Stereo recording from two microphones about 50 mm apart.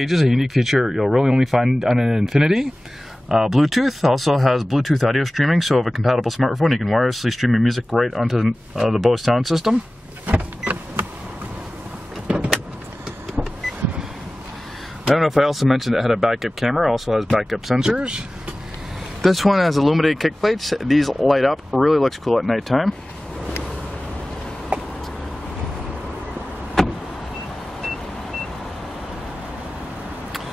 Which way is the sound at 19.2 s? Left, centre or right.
Centre.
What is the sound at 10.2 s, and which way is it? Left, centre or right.
Power windows, right.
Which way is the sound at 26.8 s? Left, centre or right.
Centre.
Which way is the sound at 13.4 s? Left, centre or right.
Centre.